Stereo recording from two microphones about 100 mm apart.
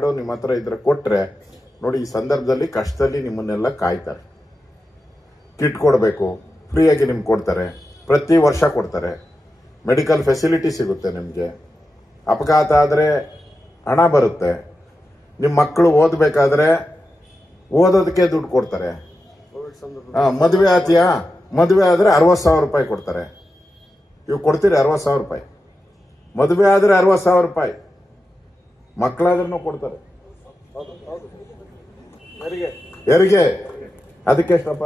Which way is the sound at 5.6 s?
35° left (ahead or behind).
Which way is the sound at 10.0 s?
35° left (ahead or behind).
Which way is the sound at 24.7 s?
35° left (ahead or behind).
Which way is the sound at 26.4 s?
30° left (ahead or behind).